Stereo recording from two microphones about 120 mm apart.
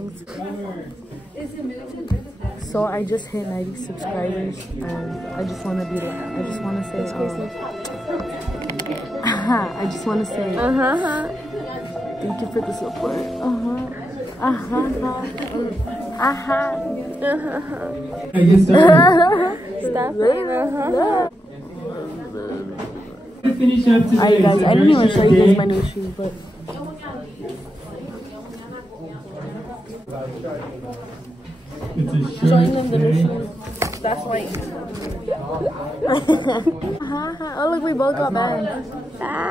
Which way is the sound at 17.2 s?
15° right (ahead or behind).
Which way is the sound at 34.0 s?
80° left.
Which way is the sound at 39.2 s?
15° right (ahead or behind).